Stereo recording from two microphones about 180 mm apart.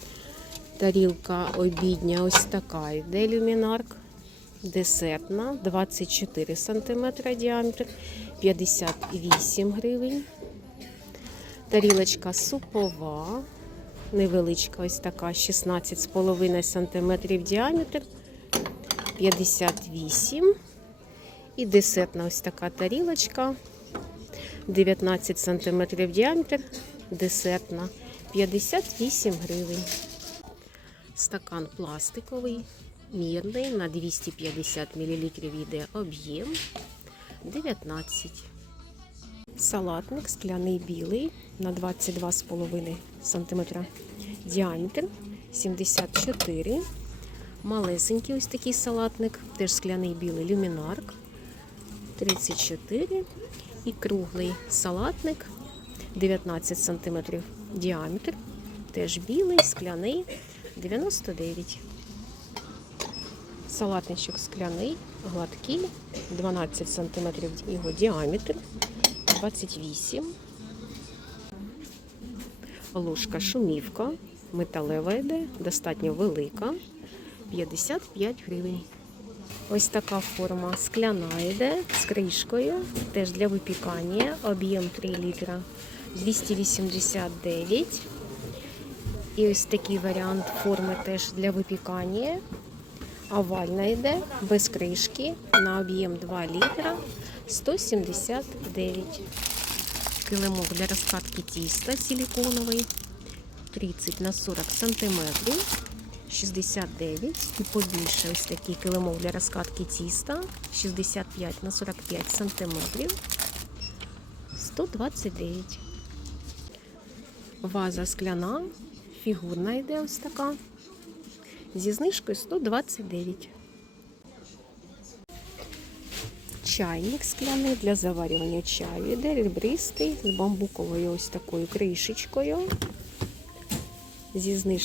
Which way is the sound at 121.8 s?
Centre (ahead or behind).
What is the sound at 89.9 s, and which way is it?
A woman's voice, 5° right (ahead or behind).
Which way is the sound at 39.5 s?
Centre (ahead or behind).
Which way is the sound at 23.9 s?
15° right (ahead or behind).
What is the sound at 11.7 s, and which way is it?
A woman's voice, 15° right (ahead or behind).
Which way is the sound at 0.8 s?
25° right (ahead or behind).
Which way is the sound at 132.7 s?
25° right (ahead or behind).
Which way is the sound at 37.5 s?
5° right (ahead or behind).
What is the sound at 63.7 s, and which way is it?
A woman's voice, 5° right (ahead or behind).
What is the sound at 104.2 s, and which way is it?
A woman's voice, 10° right (ahead or behind).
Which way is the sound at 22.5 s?
10° right (ahead or behind).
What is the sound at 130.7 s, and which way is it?
A woman's voice, centre (ahead or behind).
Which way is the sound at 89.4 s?
5° right (ahead or behind).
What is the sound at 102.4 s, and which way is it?
Speech, 25° right (ahead or behind).